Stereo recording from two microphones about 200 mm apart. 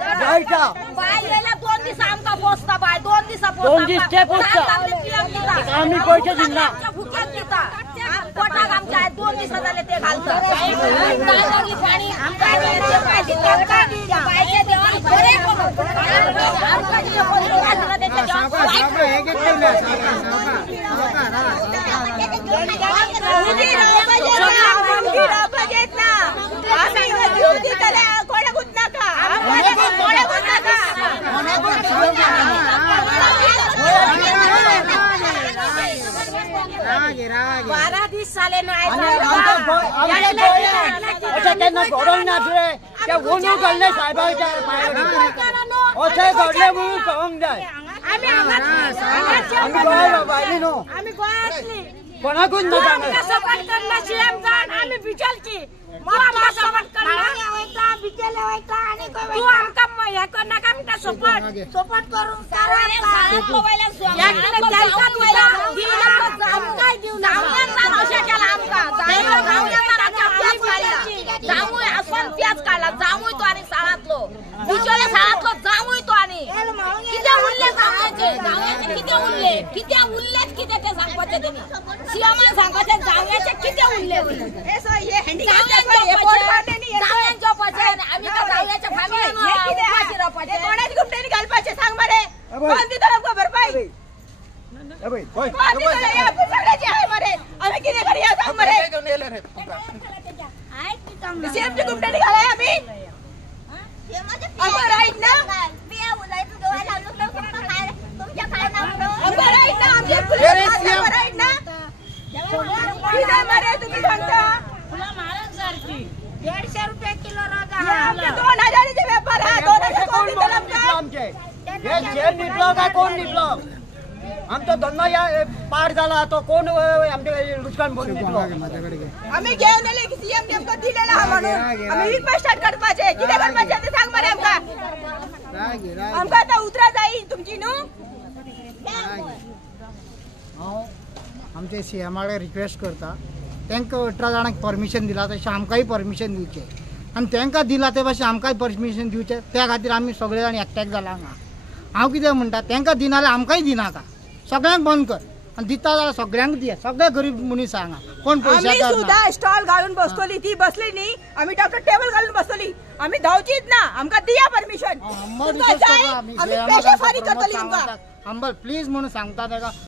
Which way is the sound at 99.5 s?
25° left (ahead or behind).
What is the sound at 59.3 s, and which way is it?
Speech, 5° left (ahead or behind).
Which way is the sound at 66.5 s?
15° right (ahead or behind).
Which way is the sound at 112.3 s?
35° left (ahead or behind).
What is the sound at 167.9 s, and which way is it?
Speech, 10° left (ahead or behind).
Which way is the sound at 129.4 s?
25° right (ahead or behind).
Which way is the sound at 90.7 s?
Centre (ahead or behind).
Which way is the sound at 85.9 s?
35° right (ahead or behind).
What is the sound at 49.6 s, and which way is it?
Speech, 10° left (ahead or behind).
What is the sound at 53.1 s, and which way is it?
Speech, 10° right (ahead or behind).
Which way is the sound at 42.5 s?
5° left (ahead or behind).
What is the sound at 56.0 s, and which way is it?
Speech, 5° left (ahead or behind).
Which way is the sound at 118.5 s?
5° right (ahead or behind).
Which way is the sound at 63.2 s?
35° left (ahead or behind).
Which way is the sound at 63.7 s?
35° left (ahead or behind).